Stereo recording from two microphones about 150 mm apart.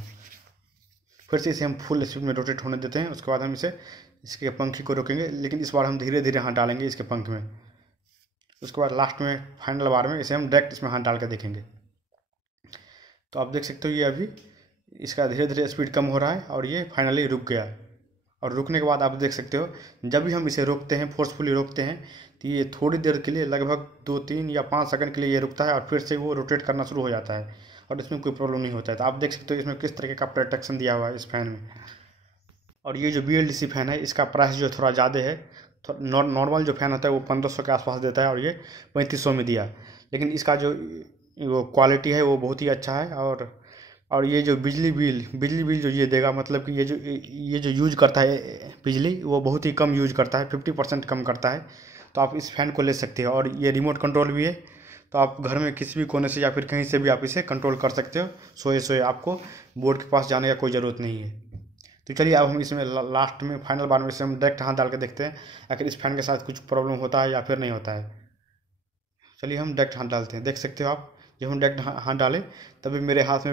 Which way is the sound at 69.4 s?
25° right (ahead or behind).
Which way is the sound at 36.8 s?
25° right (ahead or behind).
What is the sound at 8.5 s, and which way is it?
Speech, 30° right (ahead or behind).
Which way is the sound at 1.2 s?
25° right (ahead or behind).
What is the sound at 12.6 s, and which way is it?
Speech, 25° right (ahead or behind).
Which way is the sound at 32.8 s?
25° right (ahead or behind).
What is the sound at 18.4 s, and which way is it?
A man's voice, 25° right (ahead or behind).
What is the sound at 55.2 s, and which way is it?
Speech, 15° right (ahead or behind).